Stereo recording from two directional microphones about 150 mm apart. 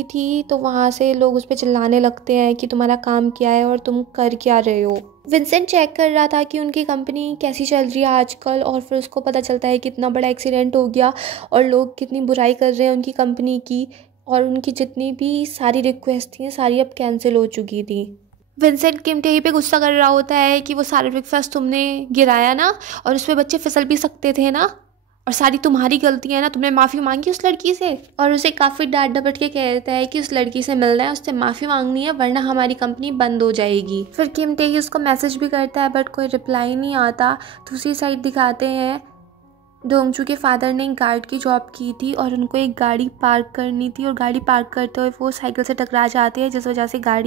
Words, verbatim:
थी तो वहाँ से लोग उस पर चिल्लाने लगते हैं कि तुम्हारा काम क्या है और तुम कर क्या रहे हो। विंसेंट चेक कर रहा था कि उनकी कंपनी कैसी चल रही है आजकल, और फिर उसको पता चलता है कि इतना बड़ा एक्सीडेंट हो गया और लोग कितनी बुराई कर रहे हैं उनकी कंपनी की, और उनकी जितनी भी सारी रिक्वेस्ट थी सारी अब कैंसिल हो चुकी थी। विंसेंट किम टेही पे गुस्सा कर रहा होता है कि वो सारे ब्रेकफास्ट तुमने गिराया ना, और उस पर बच्चे फिसल भी सकते थे ना, और सारी तुम्हारी गलती है ना, तुमने माफ़ी मांगी उस लड़की से। और उसे काफ़ी डांट डपट के कहता है कि उस लड़की से मिलना है, उससे माफ़ी मांगनी है, वरना हमारी कंपनी बंद हो जाएगी। फिर किम टेही उसको मैसेज भी करता है बट कोई रिप्लाई नहीं आता। दूसरी साइड दिखाते हैं डोंगजू के फादर ने एक गार्ड की जॉब की थी और उनको एक गाड़ी पार्क करनी थी, और गाड़ी पार्क करते हुए वो साइकिल से टकरा जाते हैं जिस वजह से गाड़ी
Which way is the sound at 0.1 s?
50° right (ahead or behind).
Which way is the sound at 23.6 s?
60° right (ahead or behind).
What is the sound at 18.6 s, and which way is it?
A woman's voice, 65° right (ahead or behind).